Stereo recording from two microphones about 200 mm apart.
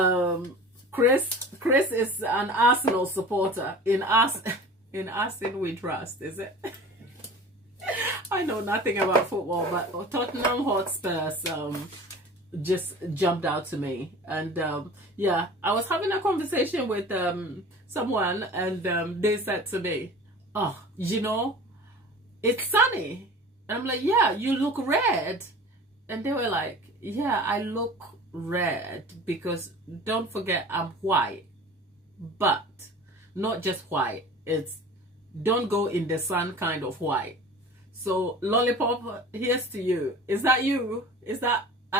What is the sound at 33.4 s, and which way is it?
Speech, 10° right (ahead or behind).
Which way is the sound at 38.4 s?
10° right (ahead or behind).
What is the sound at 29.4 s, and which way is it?
Speech, 10° right (ahead or behind).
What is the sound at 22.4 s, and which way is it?
A woman's voice, 10° right (ahead or behind).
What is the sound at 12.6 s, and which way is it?
Speech, 10° right (ahead or behind).